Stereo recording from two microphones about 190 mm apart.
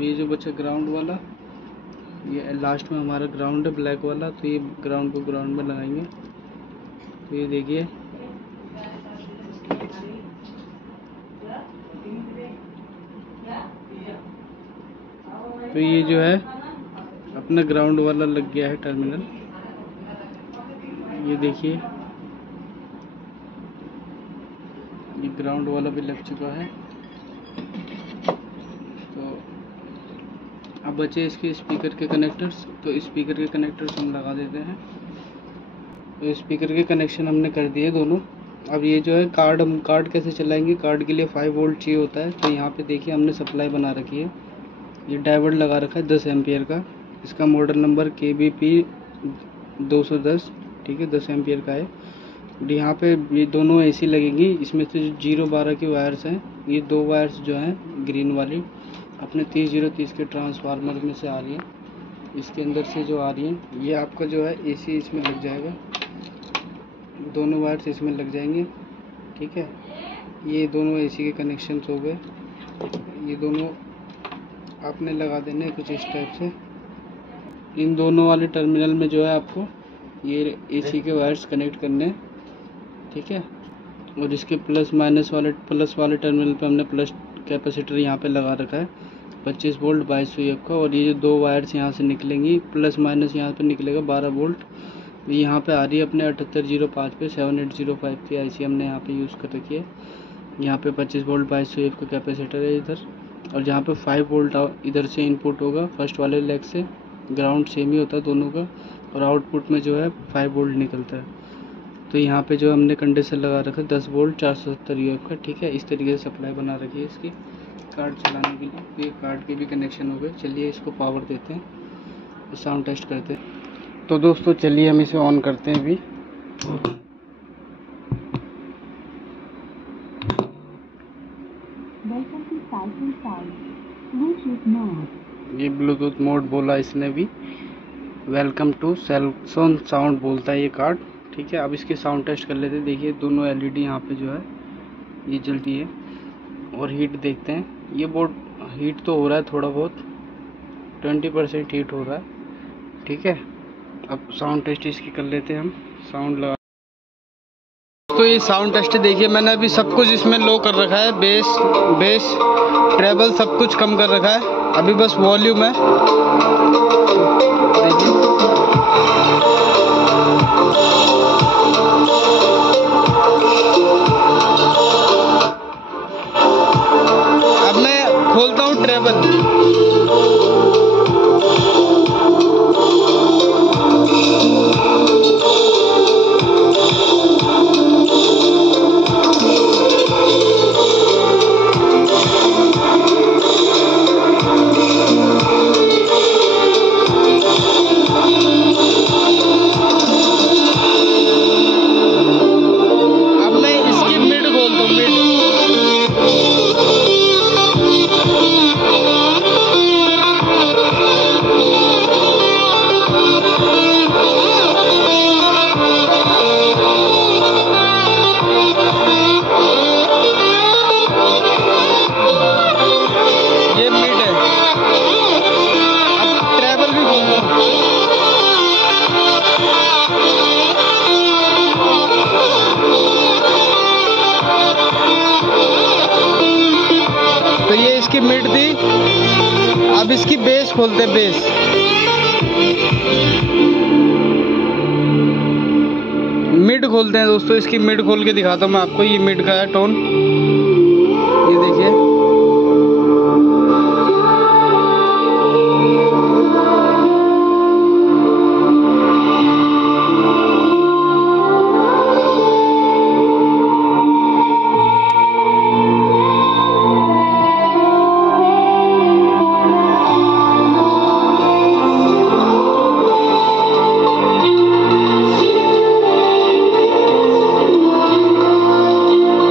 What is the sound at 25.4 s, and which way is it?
Speech, 65° left (ahead or behind).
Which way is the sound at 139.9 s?
Centre (ahead or behind).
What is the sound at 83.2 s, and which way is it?
Speech, 40° left (ahead or behind).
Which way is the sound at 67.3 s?
45° left (ahead or behind).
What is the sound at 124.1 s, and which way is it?
Speech, 5° right (ahead or behind).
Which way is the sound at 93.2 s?
40° left (ahead or behind).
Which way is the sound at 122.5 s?
40° left (ahead or behind).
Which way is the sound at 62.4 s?
30° left (ahead or behind).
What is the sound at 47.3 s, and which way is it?
Speech, 45° left (ahead or behind).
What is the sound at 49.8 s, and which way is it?
Speech, 45° left (ahead or behind).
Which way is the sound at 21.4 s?
65° left (ahead or behind).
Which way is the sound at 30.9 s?
60° left (ahead or behind).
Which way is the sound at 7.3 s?
65° left (ahead or behind).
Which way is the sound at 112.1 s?
50° left (ahead or behind).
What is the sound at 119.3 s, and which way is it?
Speech, 65° left (ahead or behind).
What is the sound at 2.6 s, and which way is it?
Speech, 60° left (ahead or behind).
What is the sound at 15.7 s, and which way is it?
A man's voice, 65° left (ahead or behind).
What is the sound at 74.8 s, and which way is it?
Speech, 45° left (ahead or behind).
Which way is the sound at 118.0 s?
65° left (ahead or behind).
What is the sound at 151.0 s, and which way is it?
Speech, 5° right (ahead or behind).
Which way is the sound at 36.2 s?
40° left (ahead or behind).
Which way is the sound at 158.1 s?
10° left (ahead or behind).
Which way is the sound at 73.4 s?
45° left (ahead or behind).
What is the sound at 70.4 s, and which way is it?
Speech, 45° left (ahead or behind).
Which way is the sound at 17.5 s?
65° left (ahead or behind).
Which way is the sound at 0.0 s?
60° left (ahead or behind).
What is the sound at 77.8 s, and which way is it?
Speech, 40° left (ahead or behind).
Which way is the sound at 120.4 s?
50° left (ahead or behind).